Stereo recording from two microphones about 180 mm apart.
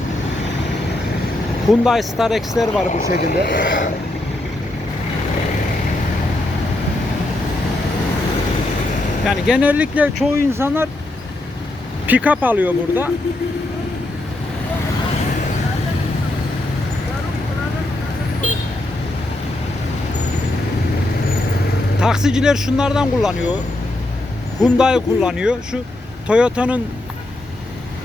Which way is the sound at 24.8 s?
5° right (ahead or behind).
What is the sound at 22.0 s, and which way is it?
Speech, 5° right (ahead or behind).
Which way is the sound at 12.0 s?
10° right (ahead or behind).